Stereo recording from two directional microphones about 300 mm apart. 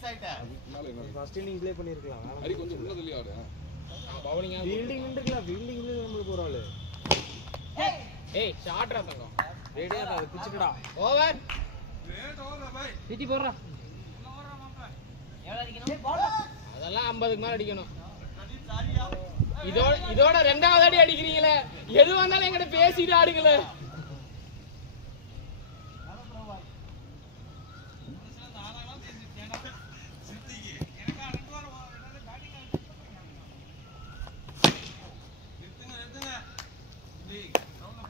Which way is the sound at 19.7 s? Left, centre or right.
Left.